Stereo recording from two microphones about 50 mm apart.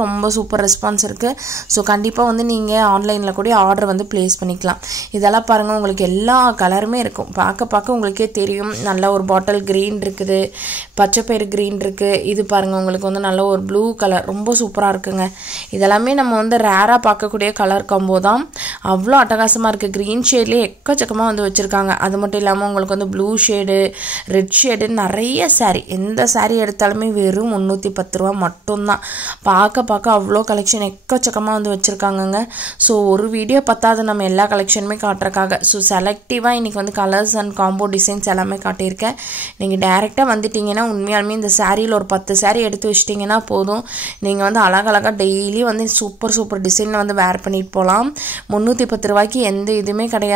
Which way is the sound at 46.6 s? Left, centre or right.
Right.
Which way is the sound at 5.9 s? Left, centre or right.
Right.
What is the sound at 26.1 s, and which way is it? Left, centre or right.
A woman's voice, right.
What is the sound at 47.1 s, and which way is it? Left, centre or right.
A woman's voice, right.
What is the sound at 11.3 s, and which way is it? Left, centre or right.
A woman's voice, right.